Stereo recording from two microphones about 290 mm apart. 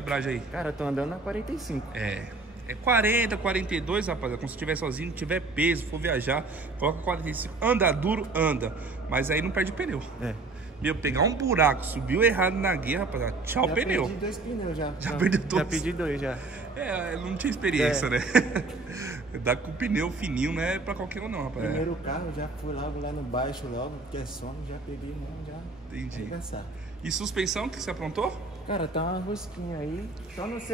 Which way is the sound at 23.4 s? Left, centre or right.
Centre.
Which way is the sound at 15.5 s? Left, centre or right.
Centre.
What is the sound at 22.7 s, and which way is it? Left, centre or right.
A man's voice, left.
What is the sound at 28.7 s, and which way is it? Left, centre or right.
A man's voice, centre.